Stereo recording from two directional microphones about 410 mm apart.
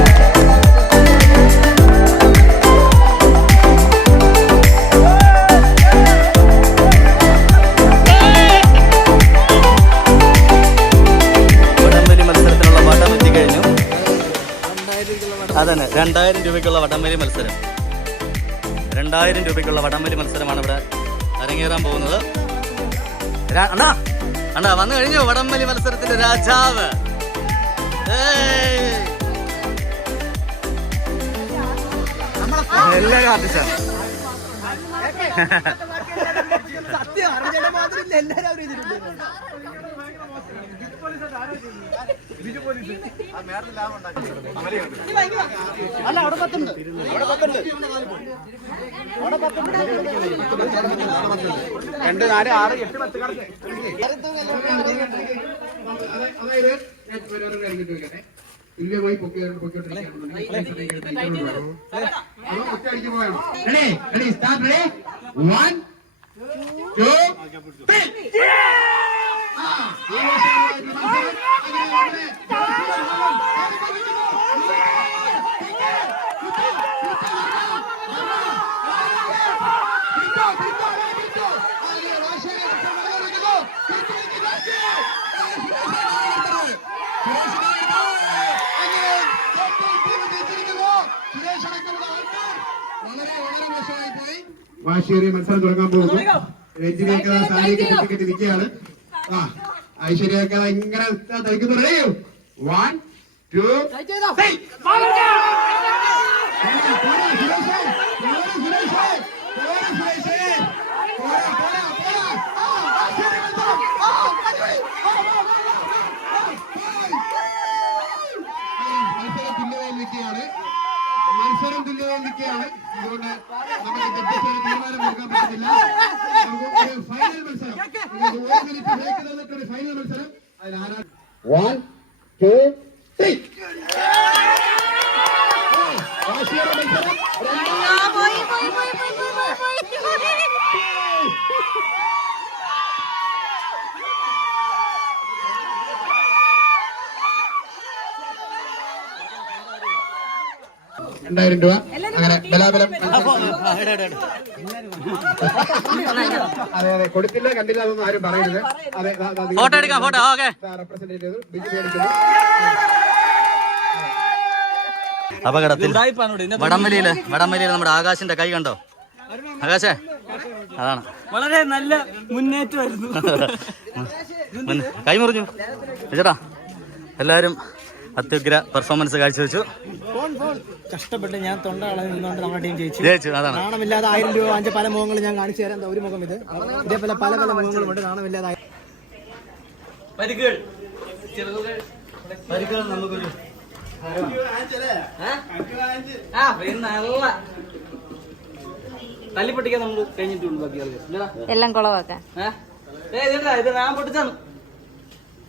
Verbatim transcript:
അതന്നെ രണ്ടായിരം രൂപയ്ക്കുള്ള വടംവലി മത്സരം രണ്ടായിരം രൂപയ്ക്കുള്ള വടംവലി മത്സരമാണ് ഇവിടെ അരങ്ങേറാൻ പോകുന്നത്. അണ്ണാ അണ്ണാ വന്നു കഴിഞ്ഞു വടംവലി മത്സരത്തിന്റെ രാജാവ്. എല്ലാം കാത്തിച്ചാ അല്ല അവിടെ പത്തുണ്ട് അവിടെ പത്തുണ്ട് അവിടെ പത്തുണ്ട് രണ്ട് നാല് ആറ് എട്ട് പത്ത് കണക്ക്. അതായത് തുല്യമായി വാശിയേറിയ മത്സരം തുടങ്ങാൻ പോകുന്നു. രഞ്ജിനിയൊക്കെ സാരിയൊക്കെ കെട്ടിക്കെട്ടി നിൽക്കുകയാണ്. ആ ഐശ്വര്യൊക്കെ ഇങ്ങനെ തയ്ക്കുന്നു. വൺ ടു മത്സരം തുല്യമായി നിൽക്കുകയാണ്. മത്സരം തുല്യമായി നിൽക്കുകയാണ്. അതുകൊണ്ട് നമുക്ക് വ്യത്യസ്ത തീരുമാനം എടുക്കാൻ പറ്റുന്നില്ല. ഒരു ഫൈനൽ മത്സരം ഒരു ഫൈനൽ മത്സരം അതിൽ ആരാണ്? വൺ ടു ത്രീ മത്സരം രണ്ടായിരം രൂപ അങ്ങനെ ബലാബലം. അതെ അതെ കൊടുത്തില്ല കണ്ടില്ല അതൊന്നും ആരും പറയരുത്. അതെ റെപ്രസെന്റ് ചെയ്തത് ബിജു എടുക്കുന്നു. അപകടത്തിൽ വടംവലിയില് വടംവലിയില് നമ്മുടെ ആകാശിന്റെ കൈ കണ്ടോ? ആകാശേ അതാണ് വളരെ നല്ല മുന്നേറ്റമായിരുന്നു. കൈ മുറിഞ്ഞു ചേട്ടാ. എല്ലാരും അത്യുഗ്ര പെർഫോമൻസ് കാഴ്ചവെച്ചു. കഷ്ടപ്പെട്ട് ഞാൻ തൊണ്ട കളഞ്ഞുകൊണ്ട് നമ്മുടെ ടീം ജയിച്ചു ജയിച്ചു അതാണ് നാണമില്ലാതെ ആയിരം രൂപ വാങ്ങിച്ച പല മുഖങ്ങൾ ഞാൻ കാണിച്ചു തരാം. ഒരു മുഖം ഇത് ഇതേപോലെ പല പല മുഖങ്ങളും കൊണ്ട് നാണമില്ലാതെ പരിക്കുകൾ പരിക്കുകൾ നമുക്കൊരു തല്ലിപ്പൊട്ടിക്കാൻ നമ്മൾ കഴിഞ്ഞിട്ടുണ്ട്. ബാക്കി എല്ലാം കുളവാക്കാൻ ഇത് ഞാൻ പൊട്ടിച്ചാണ്.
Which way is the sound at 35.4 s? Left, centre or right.
Centre.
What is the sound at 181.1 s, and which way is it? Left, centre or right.
Speech, centre.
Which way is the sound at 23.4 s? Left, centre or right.
Centre.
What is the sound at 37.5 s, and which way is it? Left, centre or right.
Speech, right.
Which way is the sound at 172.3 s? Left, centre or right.
Centre.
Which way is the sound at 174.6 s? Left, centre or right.
Centre.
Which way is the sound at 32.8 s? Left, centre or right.
Centre.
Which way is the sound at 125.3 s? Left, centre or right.
Centre.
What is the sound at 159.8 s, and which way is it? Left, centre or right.
A man's voice, centre.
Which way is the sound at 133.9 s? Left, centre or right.
Centre.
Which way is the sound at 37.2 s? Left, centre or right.
Right.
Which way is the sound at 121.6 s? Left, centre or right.
Centre.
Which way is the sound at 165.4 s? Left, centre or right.
Centre.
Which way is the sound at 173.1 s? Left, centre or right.
Centre.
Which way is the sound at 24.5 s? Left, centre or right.
Centre.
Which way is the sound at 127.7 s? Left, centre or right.
Centre.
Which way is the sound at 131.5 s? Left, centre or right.
Left.